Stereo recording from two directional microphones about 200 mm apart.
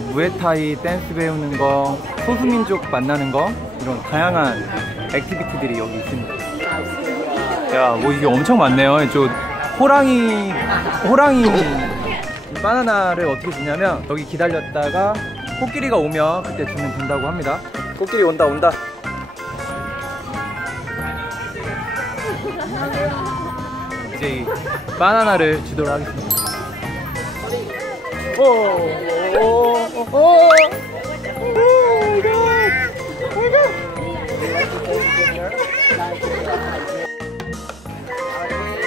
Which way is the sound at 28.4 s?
25° left (ahead or behind).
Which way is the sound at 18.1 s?
20° left (ahead or behind).